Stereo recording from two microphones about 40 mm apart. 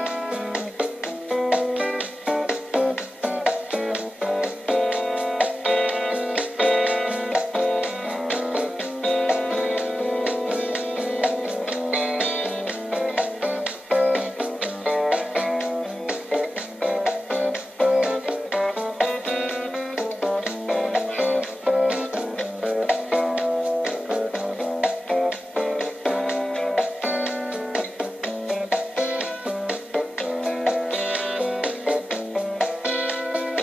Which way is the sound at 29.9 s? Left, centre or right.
Centre.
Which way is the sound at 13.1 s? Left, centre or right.
Right.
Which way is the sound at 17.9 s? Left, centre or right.
Right.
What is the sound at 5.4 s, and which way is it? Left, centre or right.
Music, right.